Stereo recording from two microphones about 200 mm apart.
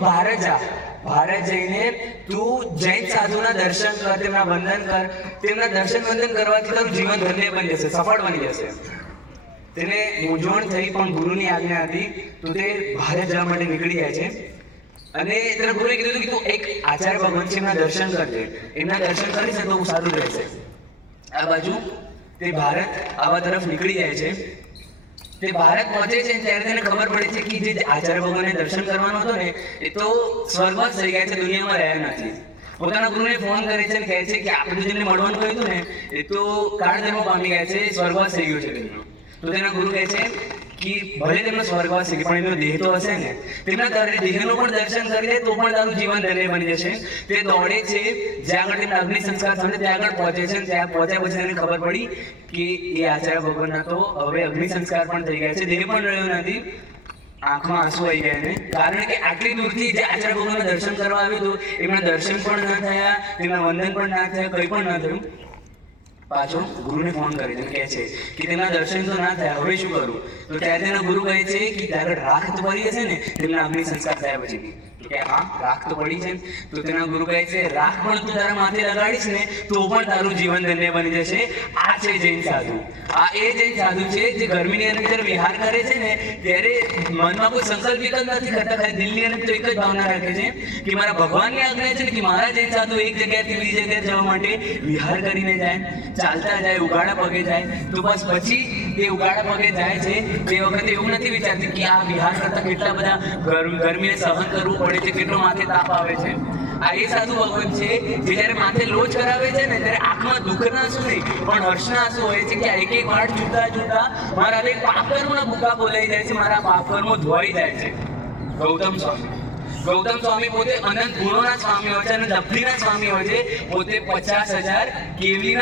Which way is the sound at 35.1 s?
50° left (ahead or behind).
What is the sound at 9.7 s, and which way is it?
A man's voice, 50° left (ahead or behind).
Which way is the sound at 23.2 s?
45° left (ahead or behind).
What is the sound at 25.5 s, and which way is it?
A man's voice, 45° left (ahead or behind).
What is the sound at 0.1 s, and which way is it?
A man's voice, 50° left (ahead or behind).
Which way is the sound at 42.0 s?
50° left (ahead or behind).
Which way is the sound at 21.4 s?
50° left (ahead or behind).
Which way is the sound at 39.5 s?
45° left (ahead or behind).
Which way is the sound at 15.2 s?
45° left (ahead or behind).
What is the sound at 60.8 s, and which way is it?
A man's voice, 55° left (ahead or behind).